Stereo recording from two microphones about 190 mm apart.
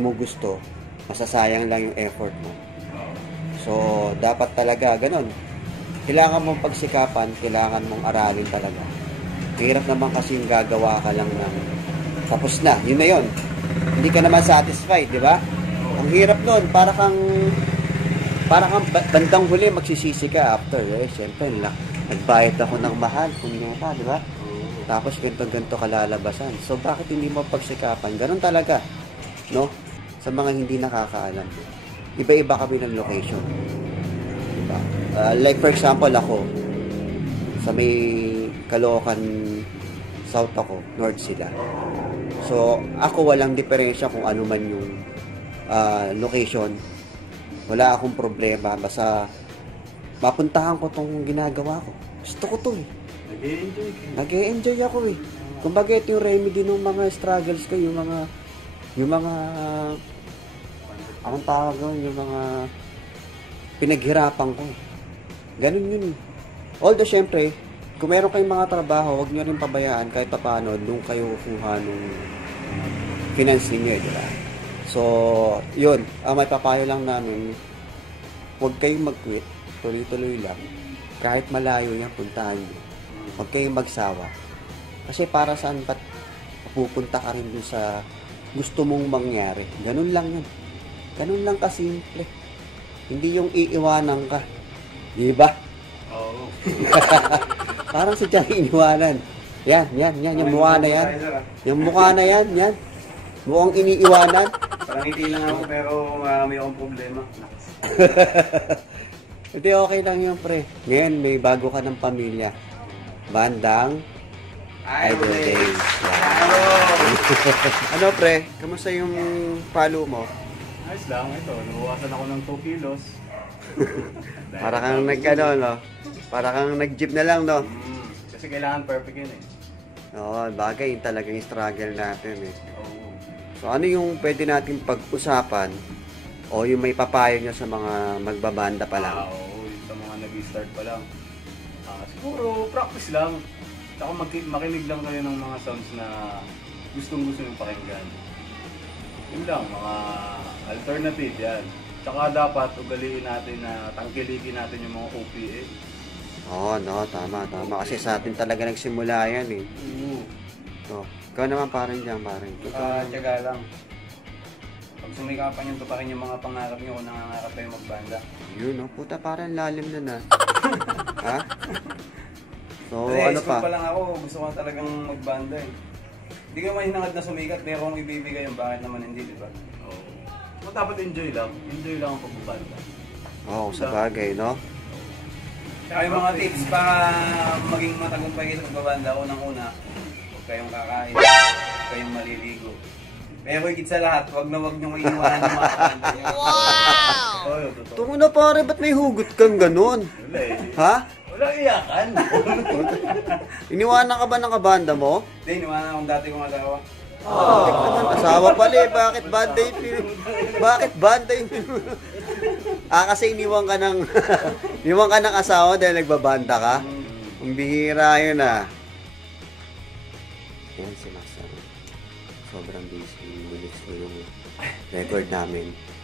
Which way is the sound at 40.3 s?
25° right (ahead or behind).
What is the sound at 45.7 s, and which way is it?
Speech, 25° right (ahead or behind).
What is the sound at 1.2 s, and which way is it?
Speech, 30° right (ahead or behind).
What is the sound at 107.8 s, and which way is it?
Speech, 30° right (ahead or behind).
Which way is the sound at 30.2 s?
25° right (ahead or behind).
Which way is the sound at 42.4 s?
25° right (ahead or behind).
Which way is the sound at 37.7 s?
25° right (ahead or behind).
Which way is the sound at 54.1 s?
25° right (ahead or behind).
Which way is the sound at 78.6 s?
25° right (ahead or behind).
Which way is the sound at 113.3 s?
30° right (ahead or behind).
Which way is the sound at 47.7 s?
25° right (ahead or behind).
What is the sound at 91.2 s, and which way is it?
Speech, 25° right (ahead or behind).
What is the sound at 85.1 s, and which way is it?
A man's voice, 25° right (ahead or behind).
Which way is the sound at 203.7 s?
Centre (ahead or behind).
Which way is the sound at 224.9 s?
20° right (ahead or behind).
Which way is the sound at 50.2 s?
30° right (ahead or behind).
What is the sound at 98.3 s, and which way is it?
Speech, 25° right (ahead or behind).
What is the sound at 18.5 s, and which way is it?
Speech, 25° right (ahead or behind).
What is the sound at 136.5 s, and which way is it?
Speech, 5° right (ahead or behind).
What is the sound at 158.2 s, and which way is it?
Speech, centre (ahead or behind).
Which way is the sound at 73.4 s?
30° right (ahead or behind).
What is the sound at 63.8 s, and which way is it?
Speech, 30° right (ahead or behind).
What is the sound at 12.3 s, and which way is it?
Speech, 30° right (ahead or behind).